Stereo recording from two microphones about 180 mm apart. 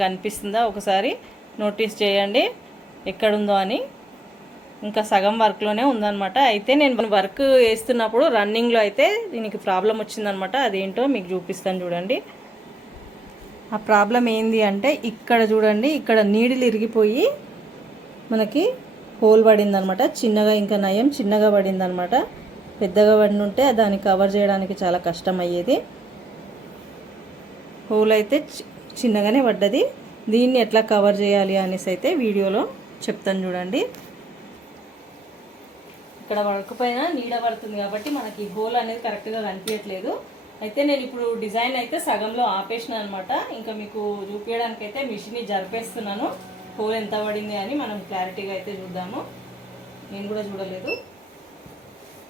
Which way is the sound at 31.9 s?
45° right (ahead or behind).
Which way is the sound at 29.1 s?
15° right (ahead or behind).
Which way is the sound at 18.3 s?
20° right (ahead or behind).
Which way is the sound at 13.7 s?
5° right (ahead or behind).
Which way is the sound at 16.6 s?
15° right (ahead or behind).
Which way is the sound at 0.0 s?
Centre (ahead or behind).